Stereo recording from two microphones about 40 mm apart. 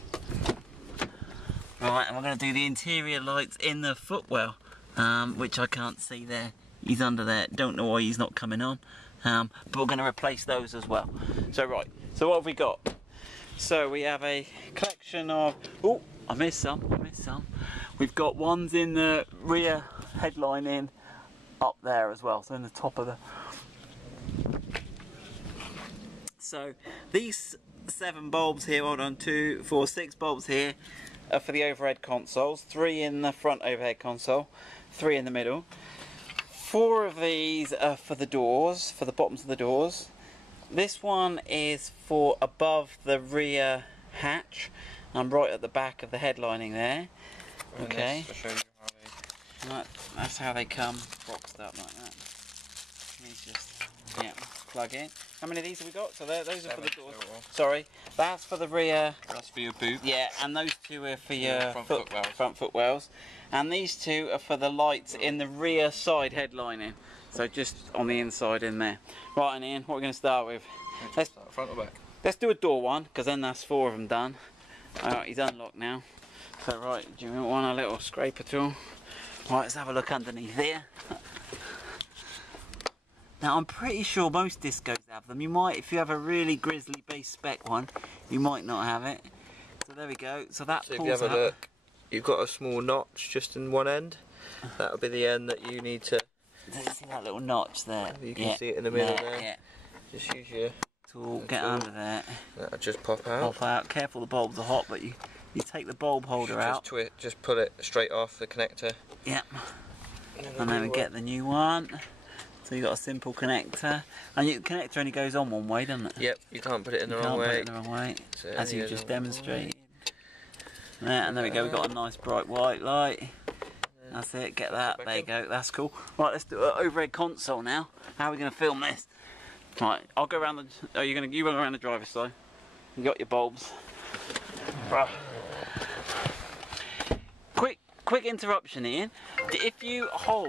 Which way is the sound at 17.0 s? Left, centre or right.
Right.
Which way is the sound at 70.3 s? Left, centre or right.
Centre.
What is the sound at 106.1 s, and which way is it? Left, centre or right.
Speech, right.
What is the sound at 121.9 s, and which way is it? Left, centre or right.
Speech, right.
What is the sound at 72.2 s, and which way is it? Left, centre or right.
Speech, centre.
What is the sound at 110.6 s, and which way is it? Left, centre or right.
Speech, right.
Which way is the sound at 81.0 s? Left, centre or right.
Right.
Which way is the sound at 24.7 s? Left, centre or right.
Centre.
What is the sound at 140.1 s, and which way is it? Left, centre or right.
Speech, right.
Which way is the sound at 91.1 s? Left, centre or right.
Right.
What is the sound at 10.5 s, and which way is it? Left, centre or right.
Speech, centre.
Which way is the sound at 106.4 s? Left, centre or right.
Right.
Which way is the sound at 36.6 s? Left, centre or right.
Centre.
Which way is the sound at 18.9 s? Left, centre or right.
Right.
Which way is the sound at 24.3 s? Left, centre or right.
Centre.